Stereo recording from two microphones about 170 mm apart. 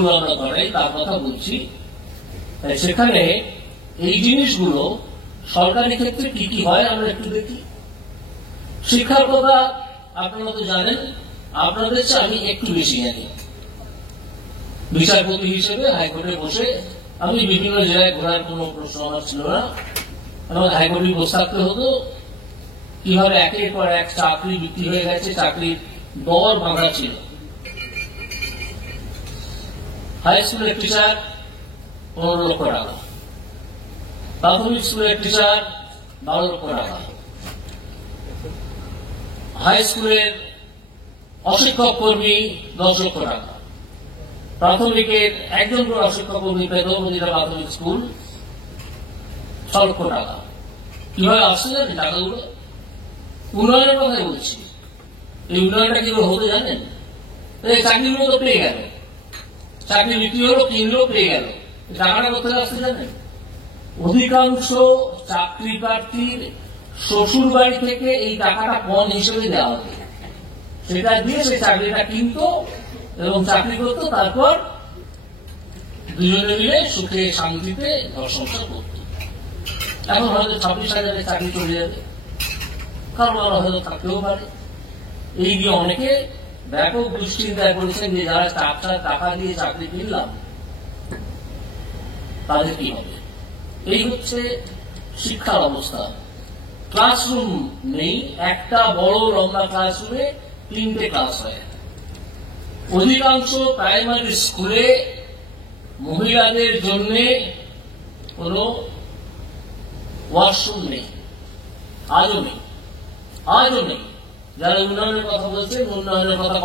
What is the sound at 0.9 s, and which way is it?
A man's voice, 30° left (ahead or behind).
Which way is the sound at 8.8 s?
30° left (ahead or behind).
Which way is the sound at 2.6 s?
30° left (ahead or behind).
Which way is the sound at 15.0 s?
30° left (ahead or behind).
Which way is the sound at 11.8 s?
30° left (ahead or behind).